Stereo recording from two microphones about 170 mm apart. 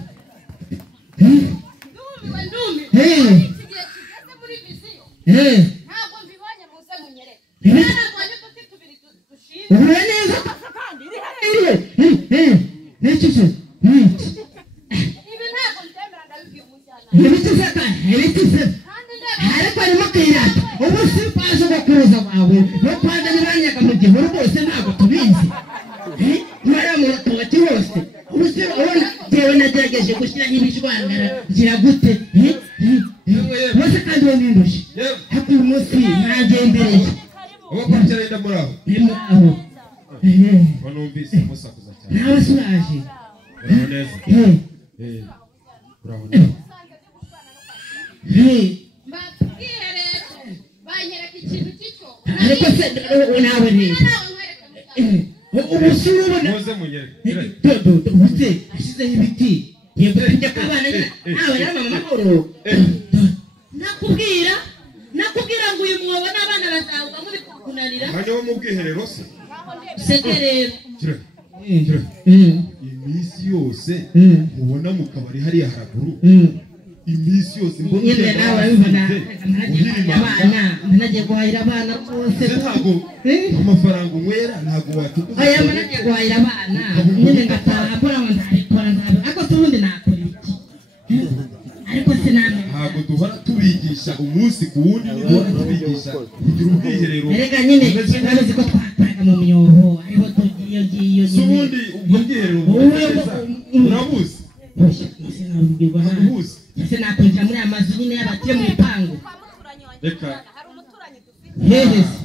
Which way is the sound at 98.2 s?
Centre (ahead or behind).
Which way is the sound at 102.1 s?
Centre (ahead or behind).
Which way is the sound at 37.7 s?
55° right (ahead or behind).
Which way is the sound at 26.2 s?
50° right (ahead or behind).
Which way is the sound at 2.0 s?
5° right (ahead or behind).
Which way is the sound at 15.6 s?
5° right (ahead or behind).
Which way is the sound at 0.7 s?
50° right (ahead or behind).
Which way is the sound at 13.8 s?
50° right (ahead or behind).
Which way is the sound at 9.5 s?
50° right (ahead or behind).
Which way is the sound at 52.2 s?
50° right (ahead or behind).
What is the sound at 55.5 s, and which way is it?
A man's voice, 50° right (ahead or behind).